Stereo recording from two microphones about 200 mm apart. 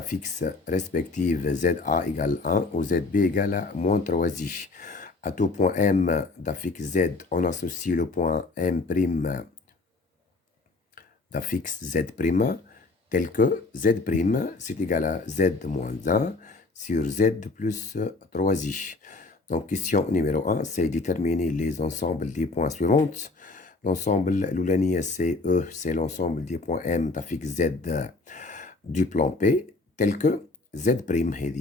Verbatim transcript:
fixe respective Z A égale un ou Z B égale à moins trois i. À tout point M d'affixe Z, on associe le point M' d'affixe Z' tel que Z' c'est égal à Z moins un sur Z plus trois i. Donc, question numéro un, c'est déterminer les ensembles des points suivants. L'ensemble, l'oulaniya c'est E, c'est l'ensemble des points M d'affixe Z du plan P, tel que Z'.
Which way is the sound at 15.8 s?
35° left (ahead or behind).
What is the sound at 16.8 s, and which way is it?
Speech, 35° left (ahead or behind).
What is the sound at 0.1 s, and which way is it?
Speech, 40° left (ahead or behind).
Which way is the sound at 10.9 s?
40° left (ahead or behind).